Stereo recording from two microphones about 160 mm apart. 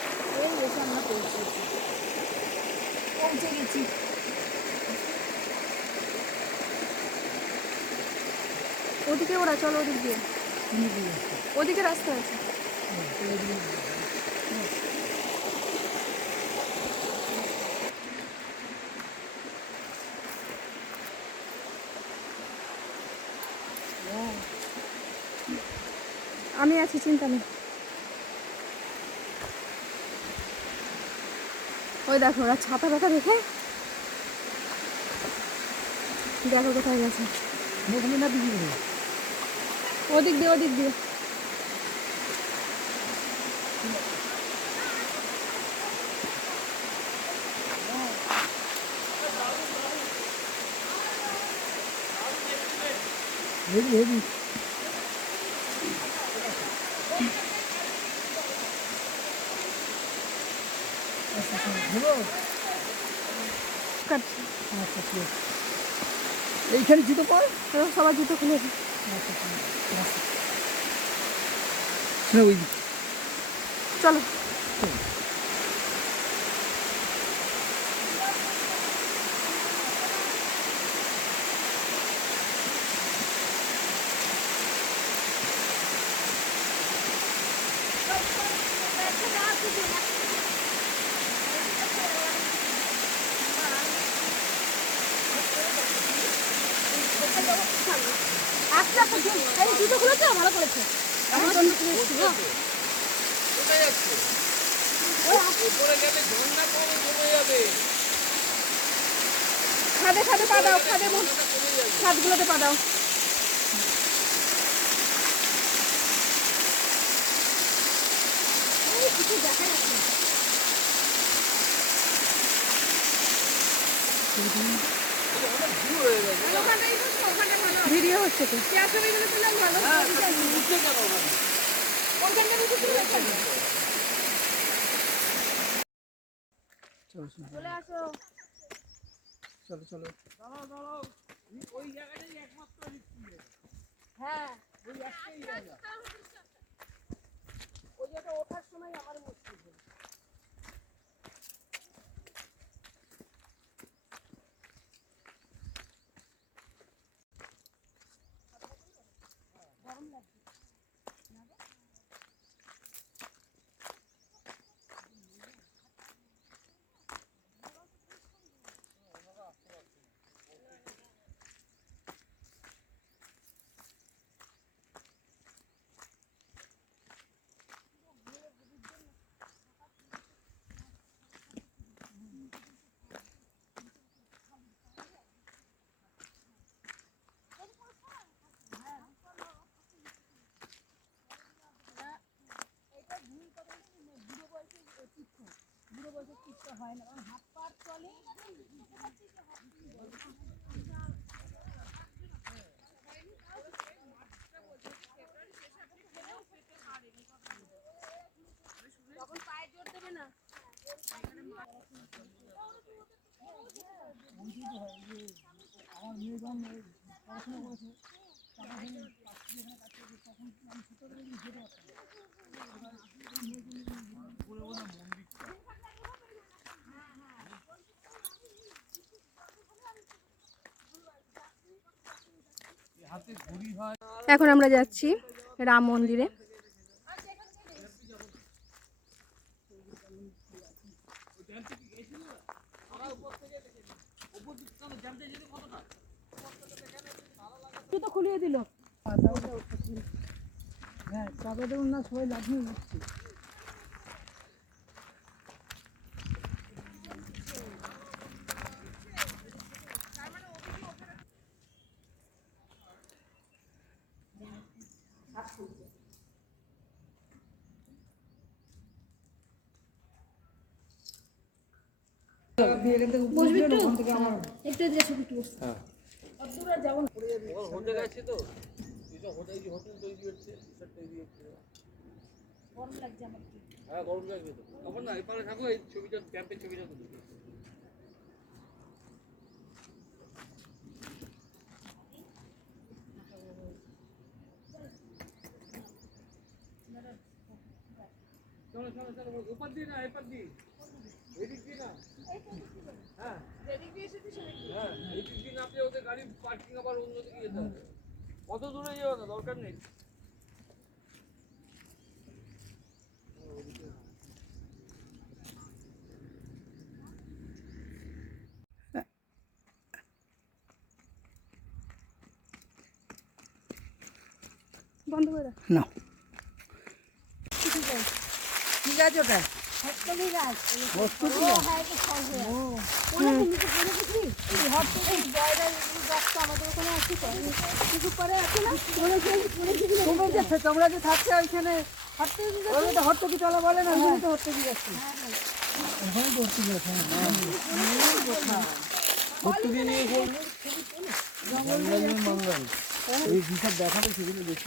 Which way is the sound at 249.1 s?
Centre (ahead or behind).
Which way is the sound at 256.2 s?
Centre (ahead or behind).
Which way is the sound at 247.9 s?
40° right (ahead or behind).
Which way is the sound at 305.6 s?
90° left.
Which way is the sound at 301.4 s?
90° right.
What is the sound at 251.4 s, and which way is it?
Speech, 20° left (ahead or behind).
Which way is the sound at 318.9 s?
20° right (ahead or behind).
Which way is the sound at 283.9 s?
50° right (ahead or behind).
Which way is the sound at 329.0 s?
65° left (ahead or behind).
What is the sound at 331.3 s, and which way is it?
Speech, 30° left (ahead or behind).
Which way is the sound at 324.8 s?
15° left (ahead or behind).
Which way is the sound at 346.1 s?
35° right (ahead or behind).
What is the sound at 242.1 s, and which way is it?
Bird, 5° left (ahead or behind).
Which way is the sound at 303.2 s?
15° right (ahead or behind).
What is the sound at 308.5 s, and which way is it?
Speech, centre (ahead or behind).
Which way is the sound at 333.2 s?
15° right (ahead or behind).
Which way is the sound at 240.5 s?
5° left (ahead or behind).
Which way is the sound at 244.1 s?
5° right (ahead or behind).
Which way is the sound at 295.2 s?
55° right (ahead or behind).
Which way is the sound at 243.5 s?
30° right (ahead or behind).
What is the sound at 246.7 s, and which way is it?
Run, 10° left (ahead or behind).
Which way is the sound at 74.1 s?
15° left (ahead or behind).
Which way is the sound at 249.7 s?
15° left (ahead or behind).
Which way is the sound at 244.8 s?
20° right (ahead or behind).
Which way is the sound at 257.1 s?
5° left (ahead or behind).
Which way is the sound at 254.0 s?
10° left (ahead or behind).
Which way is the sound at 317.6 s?
90° left.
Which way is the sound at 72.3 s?
75° right (ahead or behind).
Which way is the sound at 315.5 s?
40° right (ahead or behind).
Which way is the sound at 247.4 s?
10° right (ahead or behind).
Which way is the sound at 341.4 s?
20° right (ahead or behind).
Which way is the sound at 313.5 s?
50° right (ahead or behind).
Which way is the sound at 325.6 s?
Centre (ahead or behind).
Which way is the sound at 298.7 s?
75° right (ahead or behind).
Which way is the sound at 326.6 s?
90° right.